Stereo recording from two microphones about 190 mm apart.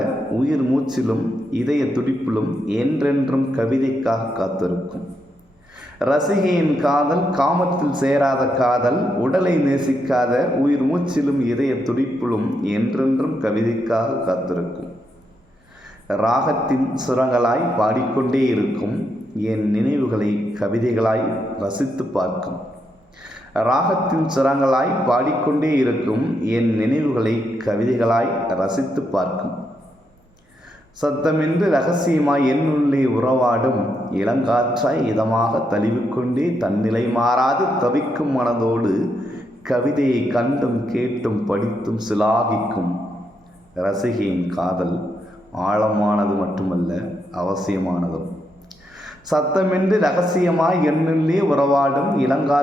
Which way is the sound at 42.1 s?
5° right (ahead or behind).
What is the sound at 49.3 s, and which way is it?
A man's voice, 5° right (ahead or behind).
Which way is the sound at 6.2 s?
Centre (ahead or behind).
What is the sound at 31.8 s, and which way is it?
A man's voice, 25° right (ahead or behind).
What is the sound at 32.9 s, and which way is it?
A man's voice, centre (ahead or behind).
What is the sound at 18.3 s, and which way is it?
A man's voice, centre (ahead or behind).